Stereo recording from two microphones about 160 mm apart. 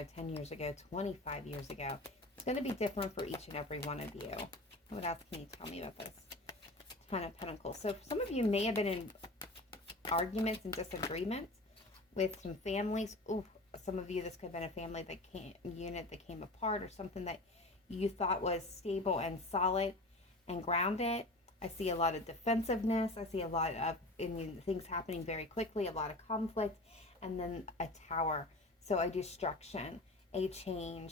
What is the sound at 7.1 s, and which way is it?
Speech, 40° left (ahead or behind).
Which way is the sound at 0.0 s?
40° left (ahead or behind).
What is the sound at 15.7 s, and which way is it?
A woman's voice, 45° left (ahead or behind).